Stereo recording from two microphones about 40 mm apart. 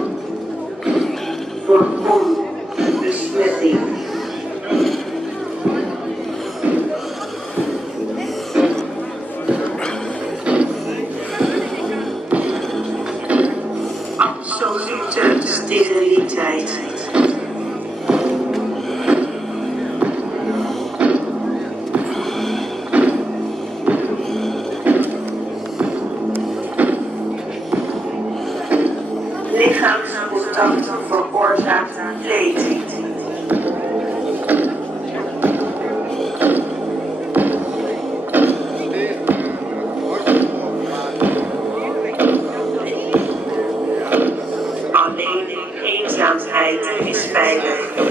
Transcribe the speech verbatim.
The smithy. Absolute steriliteit. Lichaamscontact veroorzaakt leed. Alleen eenzaamheid is veilig.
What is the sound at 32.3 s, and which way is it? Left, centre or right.
Music, right.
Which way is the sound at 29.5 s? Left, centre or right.
Right.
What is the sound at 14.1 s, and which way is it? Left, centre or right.
Television, right.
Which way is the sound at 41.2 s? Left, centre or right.
Right.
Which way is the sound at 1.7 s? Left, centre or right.
Centre.